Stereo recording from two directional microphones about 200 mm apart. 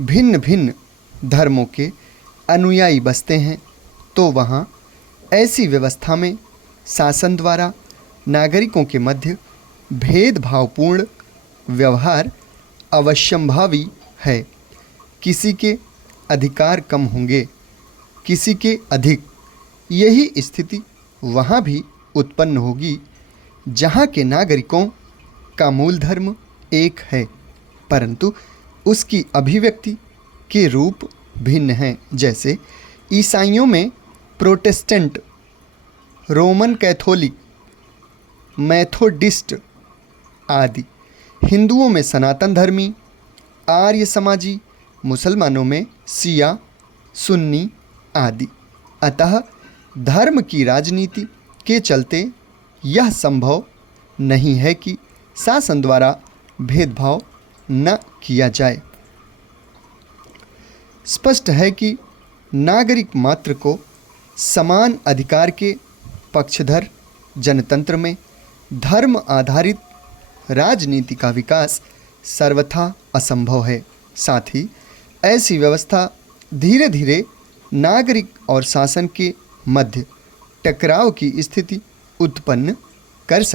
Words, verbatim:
भिन्न भिन्न धर्मों के अनुयायी बसते हैं, तो वहाँ ऐसी व्यवस्था में शासन द्वारा नागरिकों के मध्य भेदभावपूर्ण व्यवहार अवश्यंभावी है। किसी के अधिकार कम होंगे, किसी के अधिक। यही स्थिति वहाँ भी उत्पन्न होगी जहाँ के नागरिकों का मूल धर्म एक है, परंतु उसकी अभिव्यक्ति के रूप भिन्न हैं। जैसे ईसाइयों में प्रोटेस्टेंट, रोमन कैथोलिक, मेथोडिस्ट आदि। हिंदुओं में सनातन धर्मी, आर्य समाजी, मुसलमानों में शिया, सुन्नी आदि। अतः धर्म की राजनीति के चलते यह संभव नहीं है कि शासन द्वारा भेदभाव न किया जाए। स्पष्ट है कि नागरिक मात्र को समान अधिकार के पक्षधर जनतंत्र में धर्म आधारित राजनीति का विकास सर्वथा असंभव है। साथ ही ऐसी व्यवस्था धीरे धीरे नागरिक और शासन के मध्य टकराव की स्थिति उत्पन्न कर सकती है।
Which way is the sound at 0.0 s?
45° right (ahead or behind).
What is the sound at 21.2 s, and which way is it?
Speech, 45° right (ahead or behind).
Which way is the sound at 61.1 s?
45° right (ahead or behind).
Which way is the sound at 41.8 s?
40° right (ahead or behind).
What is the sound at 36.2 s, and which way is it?
Speech, 45° right (ahead or behind).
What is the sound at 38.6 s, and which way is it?
Speech, 40° right (ahead or behind).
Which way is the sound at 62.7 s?
40° right (ahead or behind).